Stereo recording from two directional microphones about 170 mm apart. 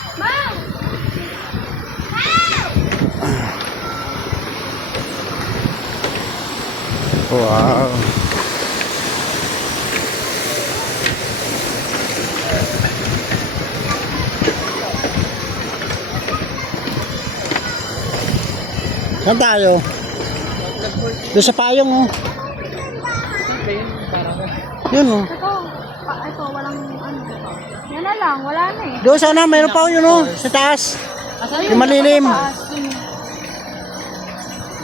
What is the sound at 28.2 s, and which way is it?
Speech, 5° right (ahead or behind).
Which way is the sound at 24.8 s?
10° right (ahead or behind).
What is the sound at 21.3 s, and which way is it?
Speech, 35° right (ahead or behind).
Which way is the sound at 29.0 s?
5° left (ahead or behind).